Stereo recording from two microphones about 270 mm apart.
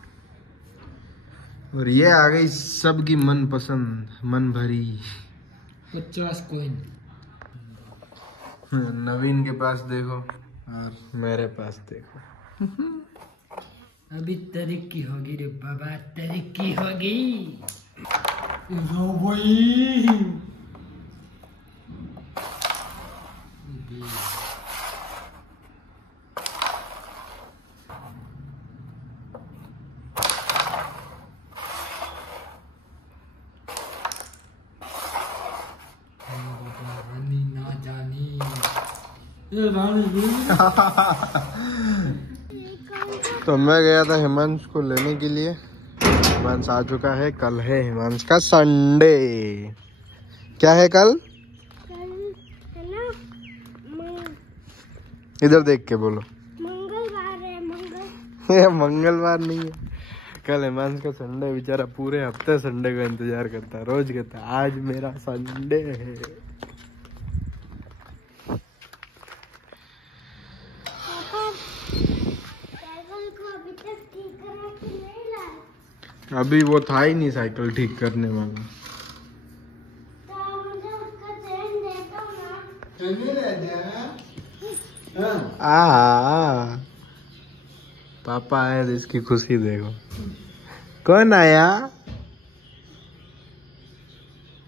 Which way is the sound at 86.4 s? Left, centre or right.
Centre.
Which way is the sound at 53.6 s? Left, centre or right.
Centre.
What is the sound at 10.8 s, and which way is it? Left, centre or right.
Speech, left.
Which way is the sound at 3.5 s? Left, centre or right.
Centre.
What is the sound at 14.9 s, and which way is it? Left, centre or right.
Speech, centre.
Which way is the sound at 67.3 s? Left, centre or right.
Right.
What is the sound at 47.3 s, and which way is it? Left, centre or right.
Speech, centre.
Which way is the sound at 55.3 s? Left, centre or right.
Centre.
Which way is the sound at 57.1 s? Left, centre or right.
Centre.